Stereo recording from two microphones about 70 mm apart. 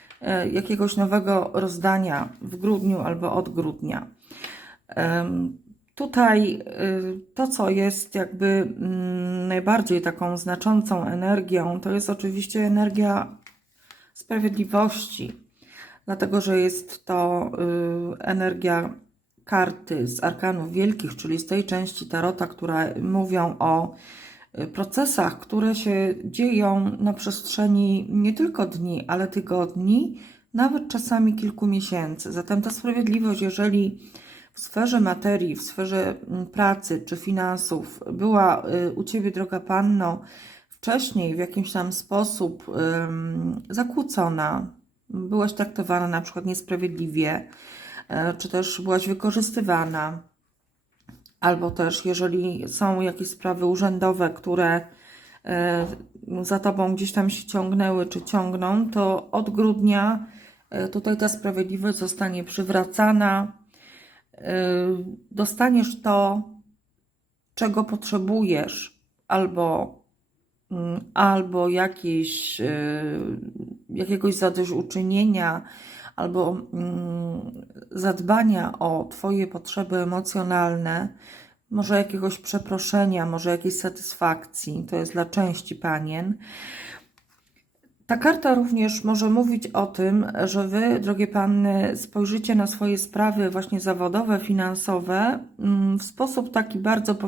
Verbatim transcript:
jakiegoś nowego rozdania w grudniu albo od grudnia. Tutaj to, co jest jakby najbardziej taką znaczącą energią, to jest oczywiście energia sprawiedliwości, dlatego że jest to energia karty z arkanów wielkich, czyli z tej części tarota, które mówią o procesach, które się dzieją na przestrzeni nie tylko dni, ale tygodni, nawet czasami kilku miesięcy. Zatem ta sprawiedliwość, jeżeli w sferze materii, w sferze pracy czy finansów była u Ciebie, droga Panno, wcześniej w jakiś tam sposób um, zakłócona, byłaś traktowana na przykład niesprawiedliwie, czy też byłaś wykorzystywana, albo też jeżeli są jakieś sprawy urzędowe, które za Tobą gdzieś tam się ciągnęły czy ciągną, to od grudnia tutaj ta sprawiedliwość zostanie przywracana. Dostaniesz to, czego potrzebujesz, albo, albo jakieś, jakiegoś zadośćuczynienia, albo zadbania o Twoje potrzeby emocjonalne, może jakiegoś przeproszenia, może jakiejś satysfakcji. To jest dla części panien. Ta karta również może mówić o tym, że Wy, drogie panny, spojrzycie na swoje sprawy właśnie zawodowe, finansowe w sposób taki bardzo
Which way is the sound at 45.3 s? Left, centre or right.
Right.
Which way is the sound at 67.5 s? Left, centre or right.
Right.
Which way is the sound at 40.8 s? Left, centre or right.
Right.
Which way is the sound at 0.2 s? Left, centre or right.
Right.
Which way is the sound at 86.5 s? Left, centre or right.
Right.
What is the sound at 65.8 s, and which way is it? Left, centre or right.
Speech, right.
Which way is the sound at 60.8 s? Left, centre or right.
Right.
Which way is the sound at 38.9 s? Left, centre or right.
Right.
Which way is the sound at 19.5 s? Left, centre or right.
Right.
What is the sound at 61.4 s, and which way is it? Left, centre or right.
Speech, right.